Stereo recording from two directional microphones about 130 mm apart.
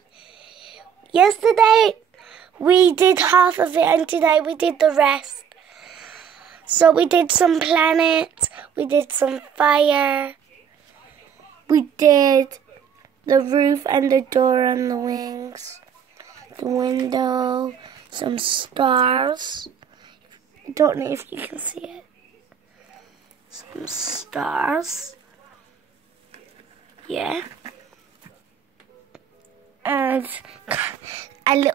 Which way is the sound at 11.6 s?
25° right (ahead or behind).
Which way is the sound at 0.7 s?
5° right (ahead or behind).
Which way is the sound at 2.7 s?
15° right (ahead or behind).